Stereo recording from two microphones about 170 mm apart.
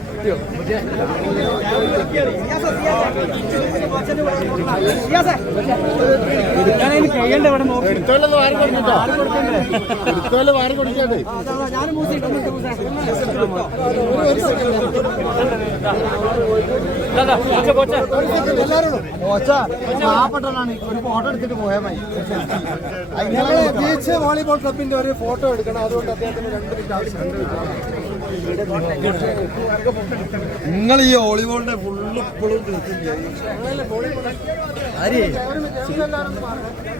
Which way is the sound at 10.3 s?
35° left (ahead or behind).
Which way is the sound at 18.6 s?
25° left (ahead or behind).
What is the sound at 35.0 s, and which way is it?
Speech, 50° left (ahead or behind).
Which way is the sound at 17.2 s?
5° right (ahead or behind).